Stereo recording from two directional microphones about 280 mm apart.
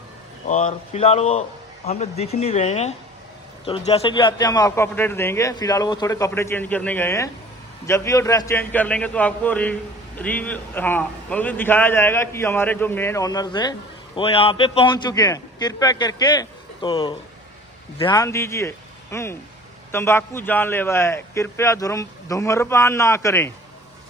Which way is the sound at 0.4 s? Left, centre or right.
Left.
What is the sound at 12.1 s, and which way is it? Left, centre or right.
A man's voice, centre.